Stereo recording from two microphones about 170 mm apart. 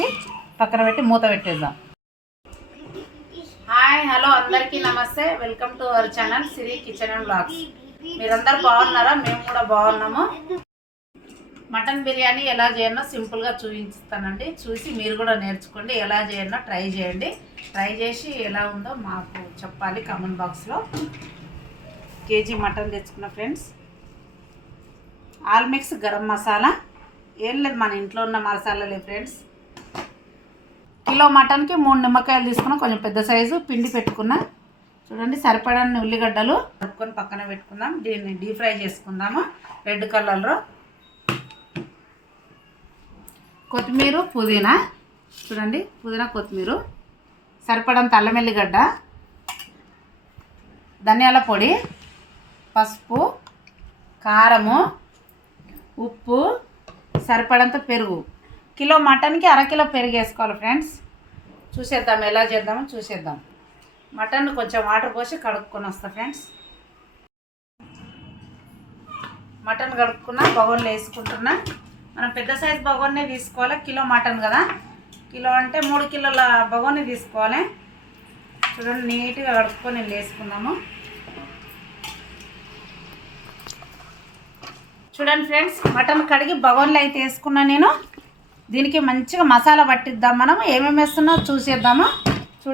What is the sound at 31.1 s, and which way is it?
Speech, 25° right (ahead or behind).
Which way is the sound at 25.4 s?
Centre (ahead or behind).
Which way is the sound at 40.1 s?
Centre (ahead or behind).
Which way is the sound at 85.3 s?
Centre (ahead or behind).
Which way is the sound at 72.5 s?
30° right (ahead or behind).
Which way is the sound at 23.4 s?
Centre (ahead or behind).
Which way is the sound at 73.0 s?
5° right (ahead or behind).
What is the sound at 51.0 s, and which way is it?
A woman's voice, 10° left (ahead or behind).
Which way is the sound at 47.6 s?
5° left (ahead or behind).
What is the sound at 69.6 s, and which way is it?
A woman's voice, 5° right (ahead or behind).